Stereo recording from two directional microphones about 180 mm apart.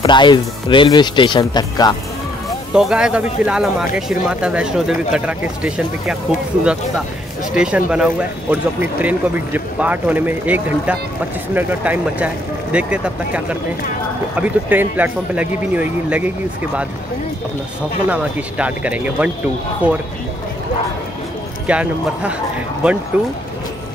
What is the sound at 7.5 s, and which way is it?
Speech, 5° right (ahead or behind).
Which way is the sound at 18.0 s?
5° right (ahead or behind).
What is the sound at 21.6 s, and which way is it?
Speech, 5° right (ahead or behind).